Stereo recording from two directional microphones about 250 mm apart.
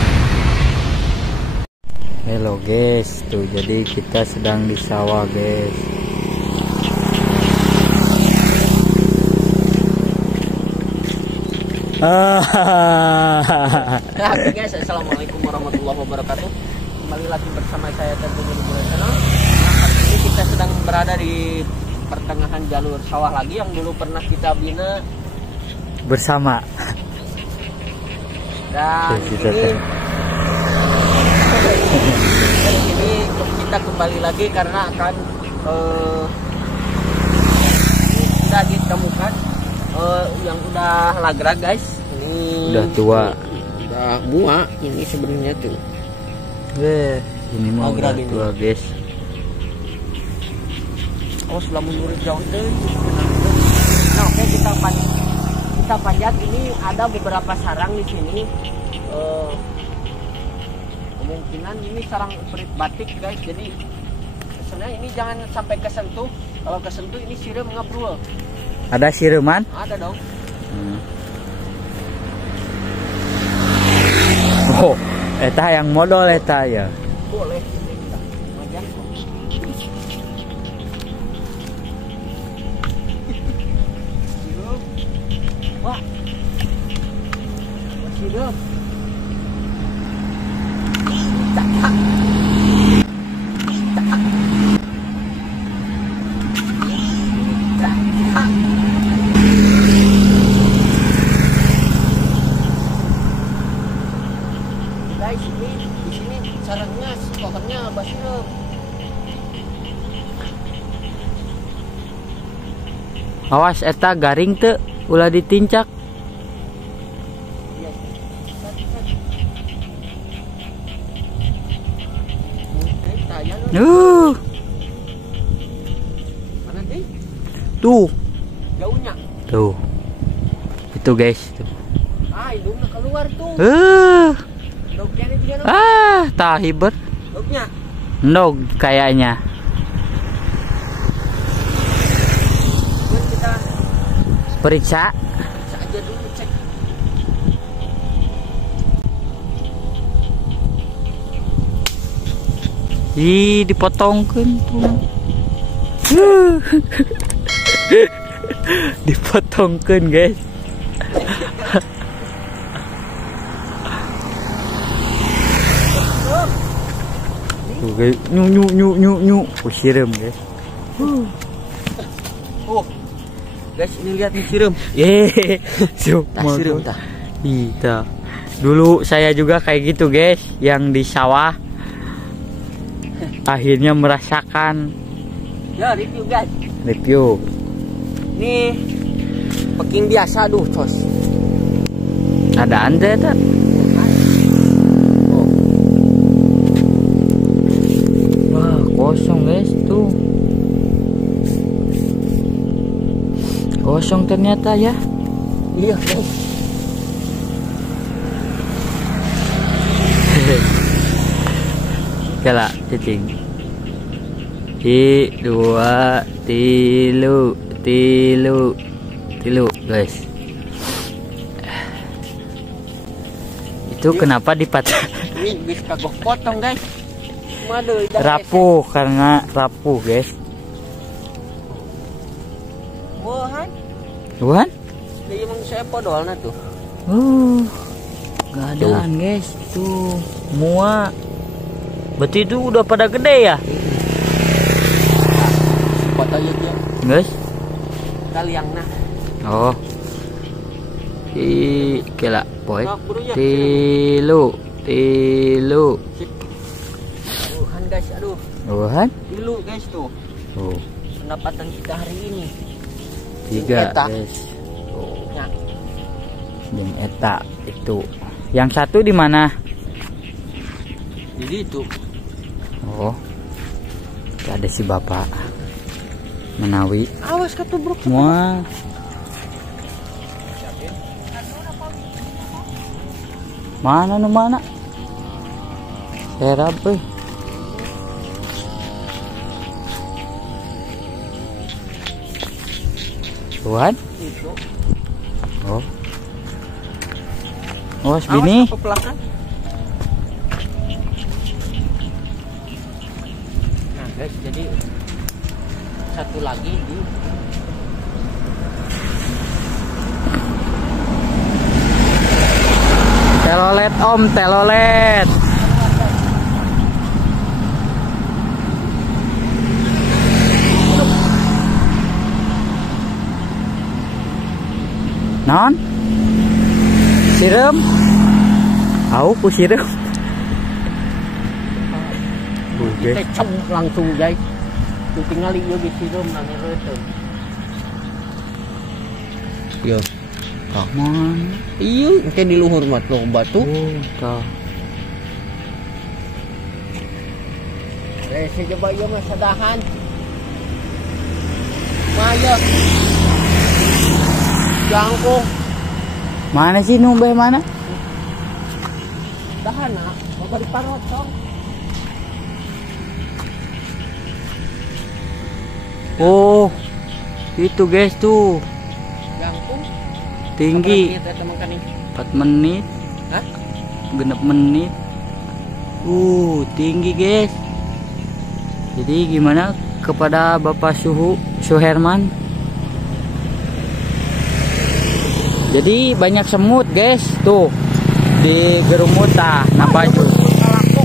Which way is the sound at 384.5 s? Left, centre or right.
Left.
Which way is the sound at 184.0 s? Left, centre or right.
Centre.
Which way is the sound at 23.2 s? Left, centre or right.
Centre.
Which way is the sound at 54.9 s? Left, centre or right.
Centre.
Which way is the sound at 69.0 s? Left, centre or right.
Centre.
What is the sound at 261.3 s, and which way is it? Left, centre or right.
Speech, centre.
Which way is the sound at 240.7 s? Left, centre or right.
Centre.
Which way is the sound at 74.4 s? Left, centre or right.
Centre.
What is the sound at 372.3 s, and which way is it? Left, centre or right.
Speech, centre.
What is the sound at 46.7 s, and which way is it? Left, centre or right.
Speech, centre.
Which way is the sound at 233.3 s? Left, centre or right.
Centre.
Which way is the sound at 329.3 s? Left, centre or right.
Centre.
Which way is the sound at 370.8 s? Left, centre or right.
Centre.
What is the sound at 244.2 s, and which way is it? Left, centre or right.
Vehicle, right.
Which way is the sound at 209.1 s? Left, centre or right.
Centre.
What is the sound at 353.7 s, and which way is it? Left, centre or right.
Vehicle, left.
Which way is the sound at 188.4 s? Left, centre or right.
Centre.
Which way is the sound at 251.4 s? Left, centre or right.
Centre.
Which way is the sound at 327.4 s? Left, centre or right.
Centre.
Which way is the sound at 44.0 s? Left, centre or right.
Left.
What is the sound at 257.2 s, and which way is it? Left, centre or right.
Music, centre.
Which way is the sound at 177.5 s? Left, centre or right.
Centre.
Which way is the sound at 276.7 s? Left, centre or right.
Centre.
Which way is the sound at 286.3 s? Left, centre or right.
Centre.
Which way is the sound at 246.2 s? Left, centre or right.
Centre.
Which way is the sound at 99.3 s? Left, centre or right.
Right.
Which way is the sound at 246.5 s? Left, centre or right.
Centre.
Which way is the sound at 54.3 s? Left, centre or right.
Right.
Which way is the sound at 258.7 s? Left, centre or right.
Centre.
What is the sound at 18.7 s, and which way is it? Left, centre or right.
Vehicle, centre.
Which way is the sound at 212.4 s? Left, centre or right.
Centre.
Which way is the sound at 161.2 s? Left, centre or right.
Centre.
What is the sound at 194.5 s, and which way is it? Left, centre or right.
Vehicle, centre.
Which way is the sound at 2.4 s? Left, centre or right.
Centre.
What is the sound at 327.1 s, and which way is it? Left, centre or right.
Vehicle, left.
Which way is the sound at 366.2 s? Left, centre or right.
Centre.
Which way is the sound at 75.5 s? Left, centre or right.
Centre.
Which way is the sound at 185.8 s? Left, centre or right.
Centre.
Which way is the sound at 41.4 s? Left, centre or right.
Centre.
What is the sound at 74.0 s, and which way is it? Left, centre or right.
Vehicle, right.